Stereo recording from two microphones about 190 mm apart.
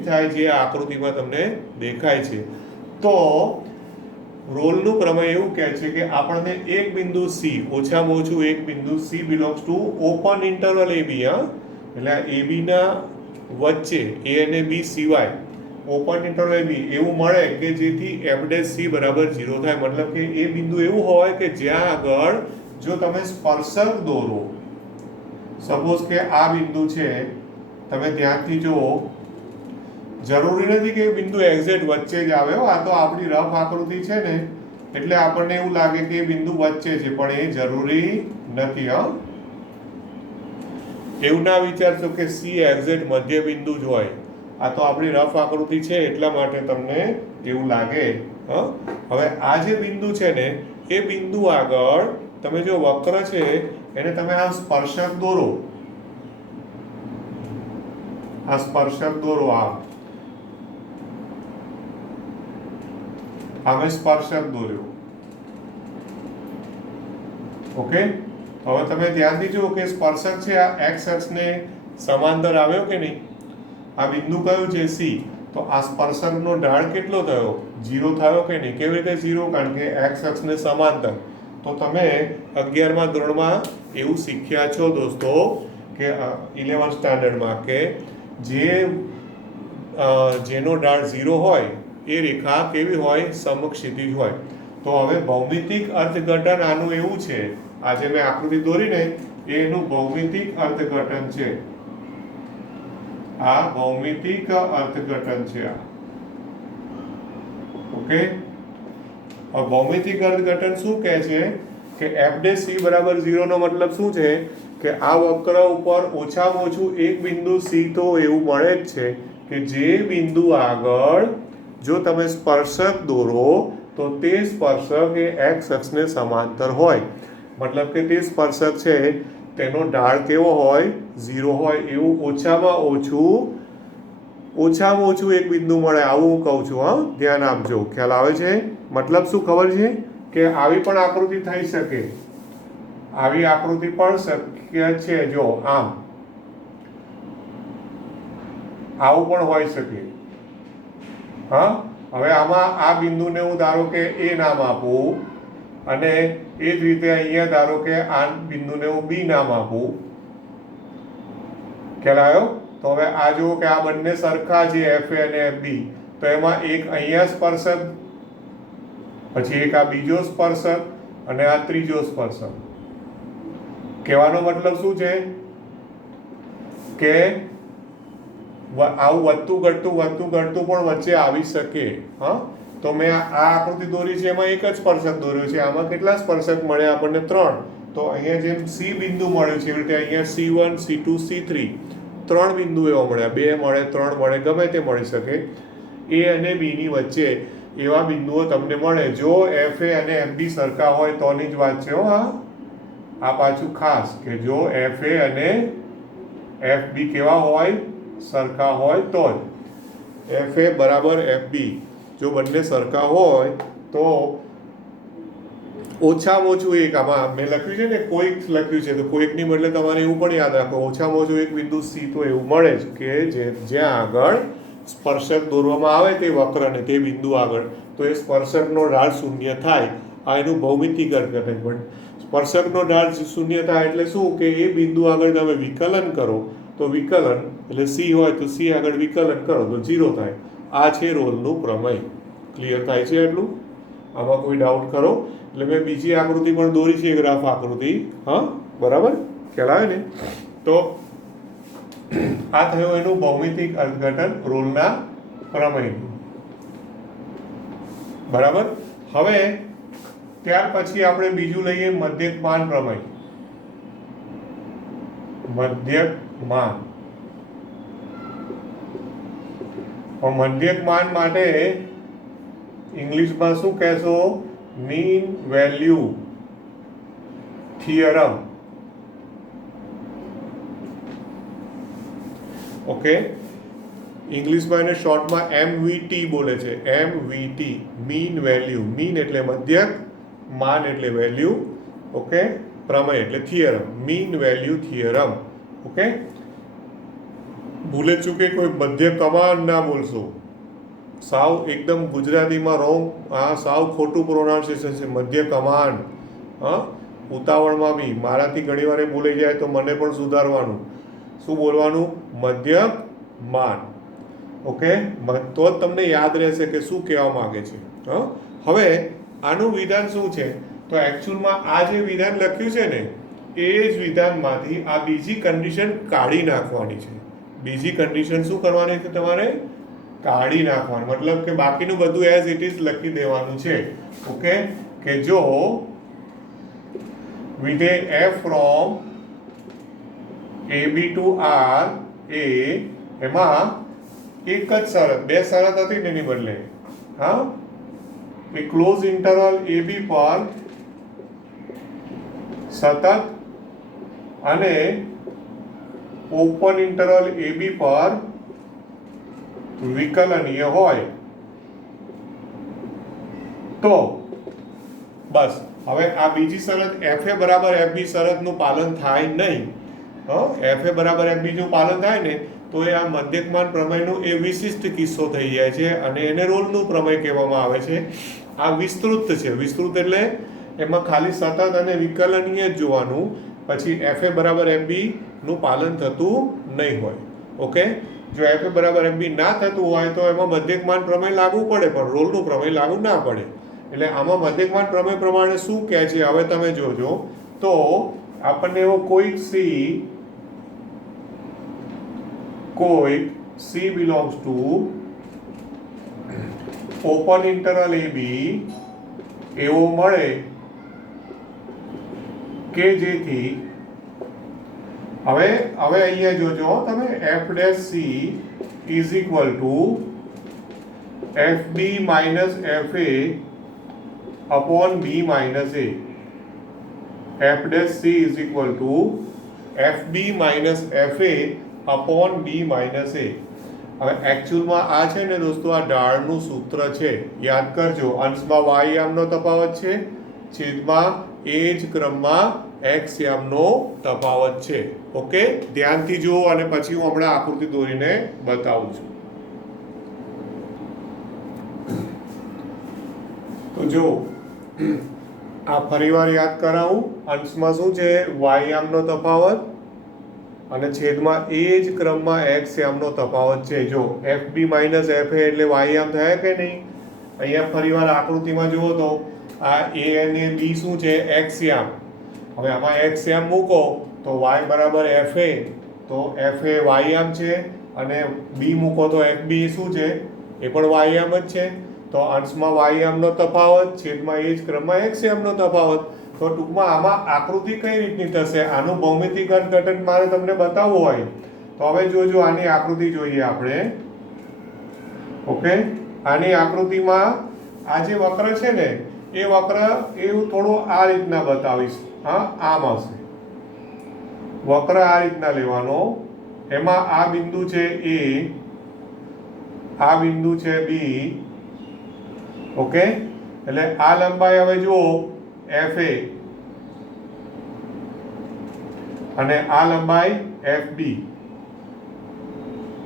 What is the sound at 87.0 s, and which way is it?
Speech, 30° right (ahead or behind).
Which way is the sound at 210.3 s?
25° right (ahead or behind).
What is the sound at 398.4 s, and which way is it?
A man's voice, 15° right (ahead or behind).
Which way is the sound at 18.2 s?
40° right (ahead or behind).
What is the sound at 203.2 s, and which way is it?
A man's voice, 15° right (ahead or behind).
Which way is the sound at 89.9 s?
35° right (ahead or behind).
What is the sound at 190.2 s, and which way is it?
Speech, 30° right (ahead or behind).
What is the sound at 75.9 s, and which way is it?
A man's voice, 30° right (ahead or behind).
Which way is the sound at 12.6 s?
35° right (ahead or behind).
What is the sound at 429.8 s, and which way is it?
Speech, 30° right (ahead or behind).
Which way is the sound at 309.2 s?
25° right (ahead or behind).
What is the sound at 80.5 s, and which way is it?
Speech, 30° right (ahead or behind).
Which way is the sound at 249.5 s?
15° right (ahead or behind).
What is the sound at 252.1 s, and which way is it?
A man's voice, 30° right (ahead or behind).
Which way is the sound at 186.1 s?
20° right (ahead or behind).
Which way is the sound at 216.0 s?
25° right (ahead or behind).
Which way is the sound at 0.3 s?
35° right (ahead or behind).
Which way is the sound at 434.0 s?
25° right (ahead or behind).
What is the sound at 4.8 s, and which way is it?
Speech, 40° right (ahead or behind).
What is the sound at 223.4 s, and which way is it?
Speech, 25° left (ahead or behind).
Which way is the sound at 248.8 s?
15° left (ahead or behind).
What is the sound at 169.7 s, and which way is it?
A man's voice, 15° right (ahead or behind).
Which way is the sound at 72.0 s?
35° right (ahead or behind).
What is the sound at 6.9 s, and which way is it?
Speech, 35° right (ahead or behind).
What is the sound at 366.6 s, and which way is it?
A man's voice, 40° right (ahead or behind).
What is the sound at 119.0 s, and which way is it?
Speech, 15° left (ahead or behind).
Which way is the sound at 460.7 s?
15° right (ahead or behind).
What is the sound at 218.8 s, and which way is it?
A man's voice, 40° right (ahead or behind).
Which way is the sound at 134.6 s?
20° left (ahead or behind).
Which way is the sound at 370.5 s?
35° right (ahead or behind).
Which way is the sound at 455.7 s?
30° right (ahead or behind).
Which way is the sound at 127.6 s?
5° left (ahead or behind).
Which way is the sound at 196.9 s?
25° right (ahead or behind).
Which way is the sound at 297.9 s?
30° right (ahead or behind).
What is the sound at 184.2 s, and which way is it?
A man's voice, 35° right (ahead or behind).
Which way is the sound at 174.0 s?
10° right (ahead or behind).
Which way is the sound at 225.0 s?
35° left (ahead or behind).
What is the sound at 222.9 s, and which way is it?
Speech, 10° left (ahead or behind).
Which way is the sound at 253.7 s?
15° right (ahead or behind).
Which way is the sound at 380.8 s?
30° right (ahead or behind).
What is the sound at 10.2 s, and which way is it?
Speech, 35° right (ahead or behind).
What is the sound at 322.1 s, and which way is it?
Speech, 45° right (ahead or behind).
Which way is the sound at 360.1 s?
10° right (ahead or behind).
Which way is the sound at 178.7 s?
25° right (ahead or behind).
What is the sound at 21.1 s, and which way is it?
Speech, 35° right (ahead or behind).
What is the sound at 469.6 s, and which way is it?
Speech, 35° right (ahead or behind).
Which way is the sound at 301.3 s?
25° right (ahead or behind).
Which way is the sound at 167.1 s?
15° right (ahead or behind).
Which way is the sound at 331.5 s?
40° right (ahead or behind).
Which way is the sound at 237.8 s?
35° left (ahead or behind).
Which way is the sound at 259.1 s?
35° right (ahead or behind).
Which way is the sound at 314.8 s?
25° right (ahead or behind).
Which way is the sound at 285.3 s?
25° right (ahead or behind).